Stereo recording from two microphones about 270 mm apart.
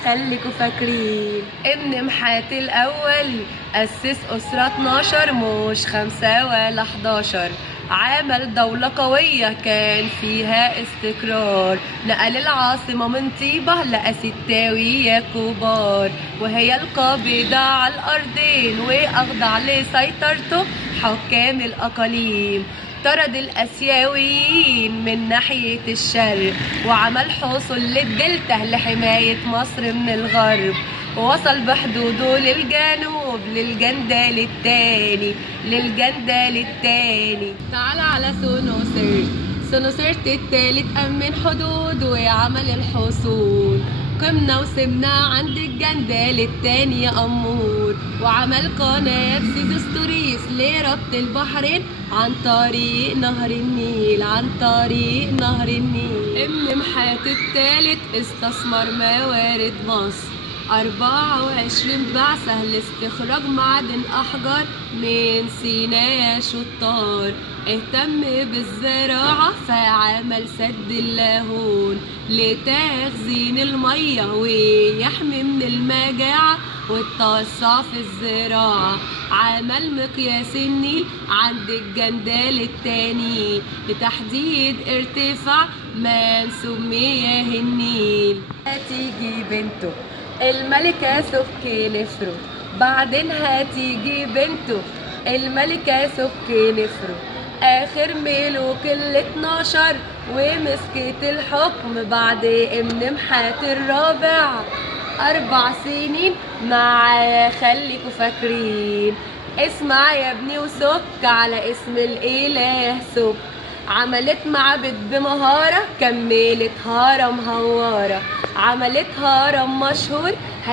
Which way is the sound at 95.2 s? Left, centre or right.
Centre.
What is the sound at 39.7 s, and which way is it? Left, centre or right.
A woman's voice, right.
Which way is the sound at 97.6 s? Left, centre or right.
Centre.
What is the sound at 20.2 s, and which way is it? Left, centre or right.
A woman's voice, centre.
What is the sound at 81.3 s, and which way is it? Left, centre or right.
Speech, right.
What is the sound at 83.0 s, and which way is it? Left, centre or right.
Mantra, right.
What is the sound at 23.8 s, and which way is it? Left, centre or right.
A woman's voice, centre.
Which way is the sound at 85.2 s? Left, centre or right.
Right.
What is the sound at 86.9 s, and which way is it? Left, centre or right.
Mantra, right.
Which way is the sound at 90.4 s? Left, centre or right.
Centre.